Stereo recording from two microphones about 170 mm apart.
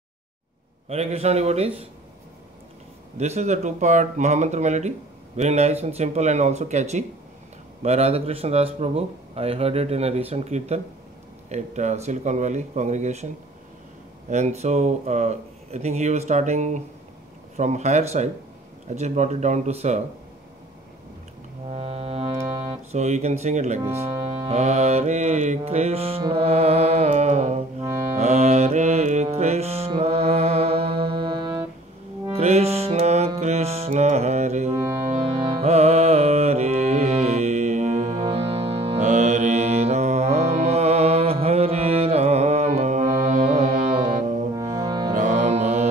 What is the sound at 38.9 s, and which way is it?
Mantra, 45° right (ahead or behind).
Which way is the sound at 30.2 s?
35° right (ahead or behind).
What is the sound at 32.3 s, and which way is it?
Music, 40° right (ahead or behind).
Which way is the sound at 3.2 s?
40° right (ahead or behind).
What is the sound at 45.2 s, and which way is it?
Music, 40° right (ahead or behind).